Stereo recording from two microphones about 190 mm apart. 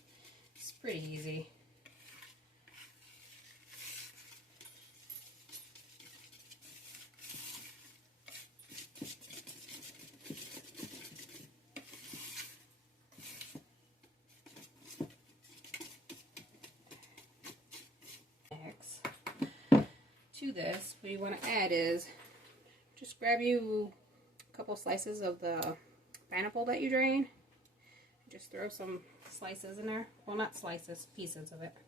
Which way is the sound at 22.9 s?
50° right (ahead or behind).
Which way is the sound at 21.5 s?
45° right (ahead or behind).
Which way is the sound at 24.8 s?
50° right (ahead or behind).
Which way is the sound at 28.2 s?
50° right (ahead or behind).